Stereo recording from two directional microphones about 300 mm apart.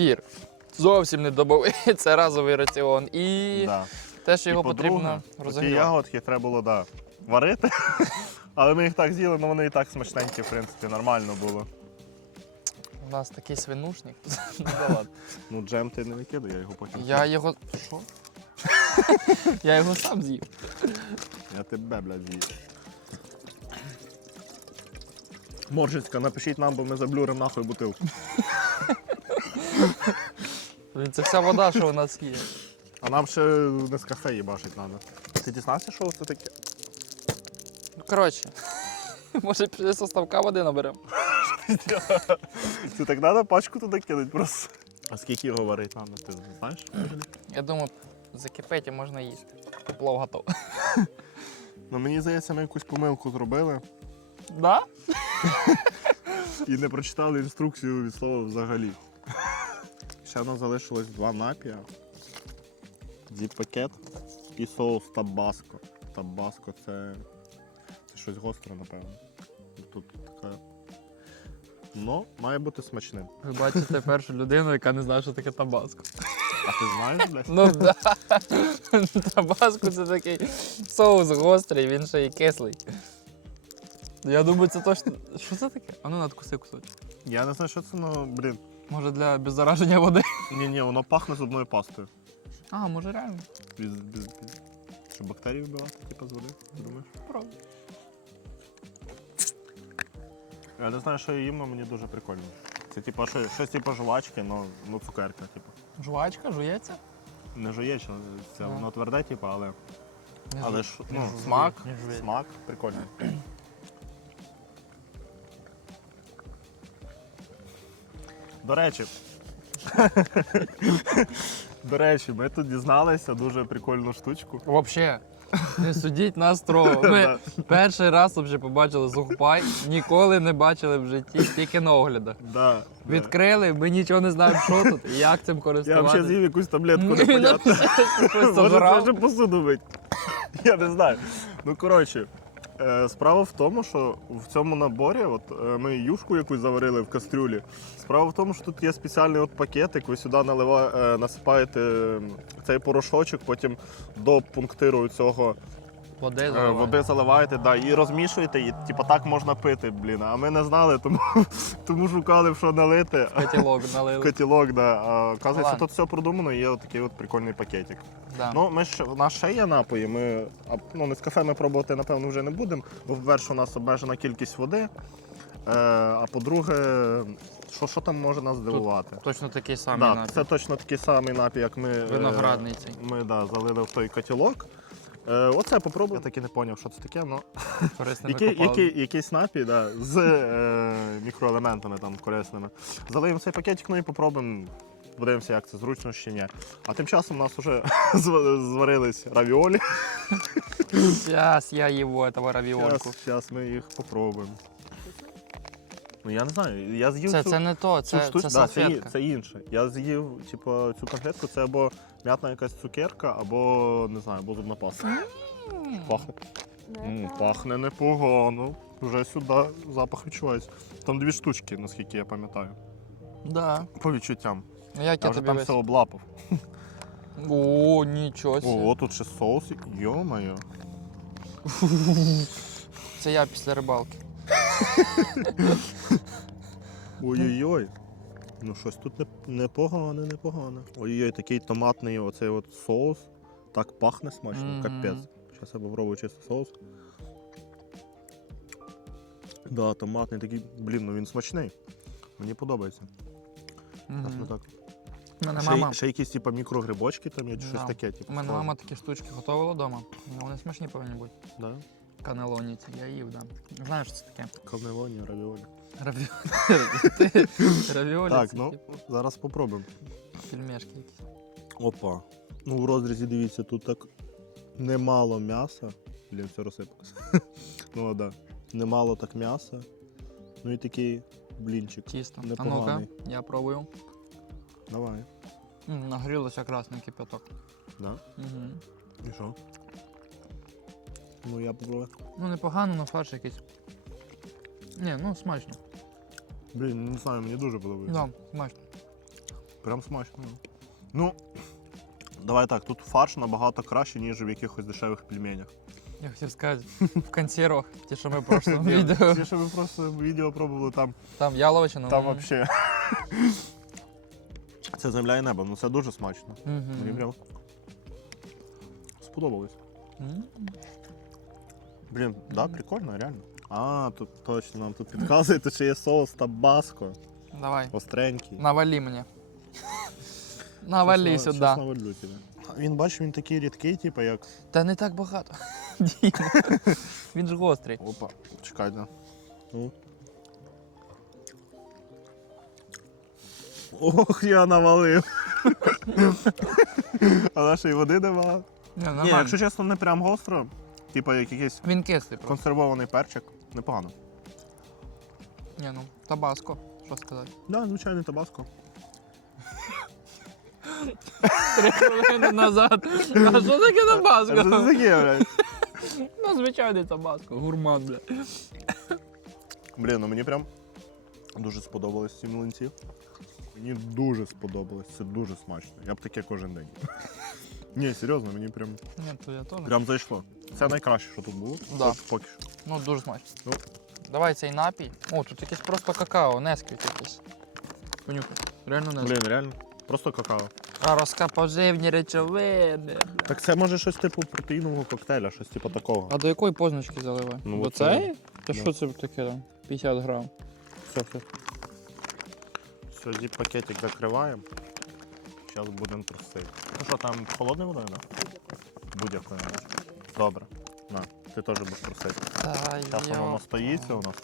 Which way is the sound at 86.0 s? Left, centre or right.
Right.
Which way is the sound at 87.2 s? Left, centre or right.
Left.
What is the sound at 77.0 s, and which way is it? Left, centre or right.
Speech, left.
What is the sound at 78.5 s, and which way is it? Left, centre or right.
Speech, right.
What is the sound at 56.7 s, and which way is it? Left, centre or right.
Speech, left.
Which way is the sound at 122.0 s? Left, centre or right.
Left.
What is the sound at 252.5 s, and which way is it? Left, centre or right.
Speech, left.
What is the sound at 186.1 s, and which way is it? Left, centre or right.
Speech, left.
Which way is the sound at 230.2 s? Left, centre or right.
Left.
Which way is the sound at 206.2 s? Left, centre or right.
Left.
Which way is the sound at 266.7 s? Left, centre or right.
Left.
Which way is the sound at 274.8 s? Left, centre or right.
Left.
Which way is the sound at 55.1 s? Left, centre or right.
Right.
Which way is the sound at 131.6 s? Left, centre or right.
Right.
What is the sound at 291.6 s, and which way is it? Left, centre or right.
Speech, left.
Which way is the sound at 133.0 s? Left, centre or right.
Right.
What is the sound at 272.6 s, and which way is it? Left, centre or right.
Speech, left.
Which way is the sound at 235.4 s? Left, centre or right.
Left.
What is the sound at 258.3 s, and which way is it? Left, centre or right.
Speech, right.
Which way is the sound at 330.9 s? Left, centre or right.
Right.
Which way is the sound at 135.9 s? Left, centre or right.
Left.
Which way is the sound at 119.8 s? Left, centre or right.
Left.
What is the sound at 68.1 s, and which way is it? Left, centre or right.
Speech, left.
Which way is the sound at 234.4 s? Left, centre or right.
Left.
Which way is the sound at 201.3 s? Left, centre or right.
Right.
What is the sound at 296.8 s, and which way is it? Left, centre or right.
Speech, left.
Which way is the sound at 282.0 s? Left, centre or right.
Right.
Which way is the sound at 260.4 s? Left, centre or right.
Right.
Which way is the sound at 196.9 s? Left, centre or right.
Left.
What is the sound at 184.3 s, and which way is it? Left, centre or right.
Speech, left.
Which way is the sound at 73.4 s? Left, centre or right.
Right.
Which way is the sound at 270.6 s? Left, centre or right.
Right.